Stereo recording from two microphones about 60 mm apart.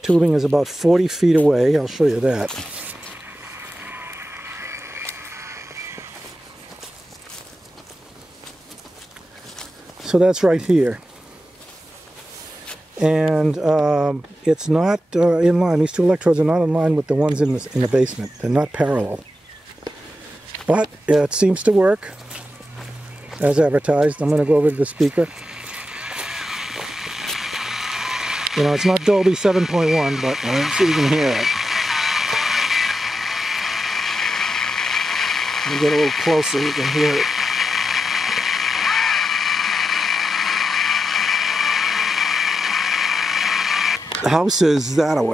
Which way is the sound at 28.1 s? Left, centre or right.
Centre.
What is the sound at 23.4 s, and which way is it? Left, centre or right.
Speech, right.